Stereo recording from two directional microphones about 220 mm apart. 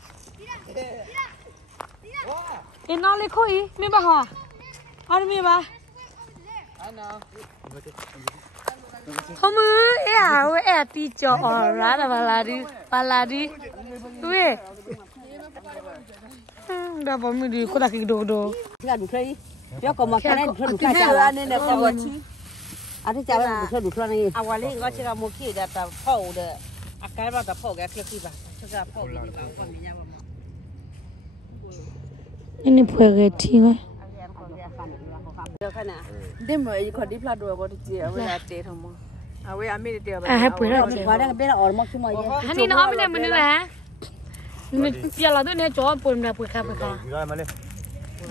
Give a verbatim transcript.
Ina le khoi me ba ha. Har me ba. Ana. Không ư, à, à, tí cho ra là bà là đi, bà là đi, ui, đã bỏ mình đi, có đặt cái đồ đồ. Cái đủ thấy, nếu có mà cái này đủ thấy chả nên là có vật chứ. À thế chả là đủ thấy đủ thấy này. Àวันนี้ก็จะมุกี้แต่แต่พ่อเด้ออาการว่าแต่พ่อแกเครียดที่บ้านจะพ่อมีอยู่บ้างก็มีอย่างว่านี่เพื่อแกทิ้งไงเดี๋ยวมันอีกคนที่พลาดด้วยก็จะเจี๋ยวเวลาเตะทั้งหมดเอาไว้อามีเดียวไปให้ปุ๋ยเราเจี๋ยวได้ก็เป็นออกมาขึ้นมาเยอะฮันนี่น้องไม่ได้มันนี่แหละมันเจี๋ยวเราด้วยเนี่ยจ่อปุ๋ยมันปุ๋ยข้าวปุ๋ยข้าว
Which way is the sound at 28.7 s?
45° left (ahead or behind).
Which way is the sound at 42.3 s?
5° left (ahead or behind).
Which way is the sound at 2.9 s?
20° left (ahead or behind).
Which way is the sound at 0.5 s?
30° right (ahead or behind).